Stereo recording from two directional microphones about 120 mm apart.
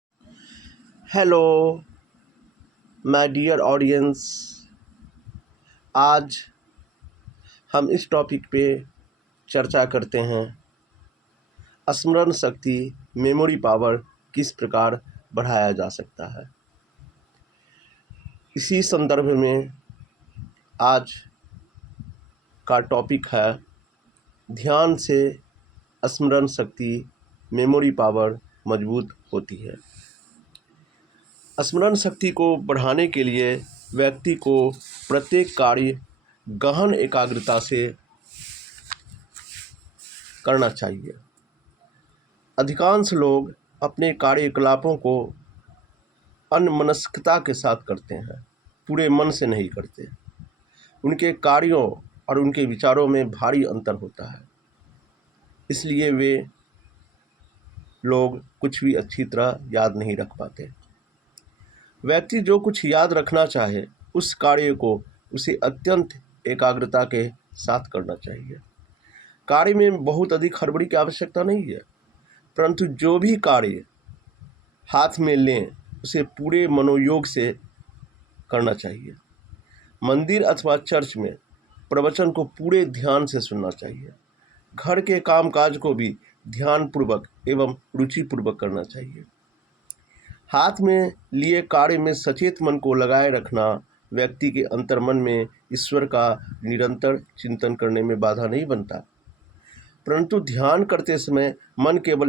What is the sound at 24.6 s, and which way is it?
Speech, 35° right (ahead or behind).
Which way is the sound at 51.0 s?
40° right (ahead or behind).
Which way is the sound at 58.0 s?
45° right (ahead or behind).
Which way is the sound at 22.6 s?
35° right (ahead or behind).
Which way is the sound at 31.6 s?
40° right (ahead or behind).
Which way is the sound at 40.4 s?
35° right (ahead or behind).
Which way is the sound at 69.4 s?
45° right (ahead or behind).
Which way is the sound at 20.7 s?
35° right (ahead or behind).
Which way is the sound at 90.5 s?
45° right (ahead or behind).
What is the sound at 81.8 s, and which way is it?
Speech, 45° right (ahead or behind).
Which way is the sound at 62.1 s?
45° right (ahead or behind).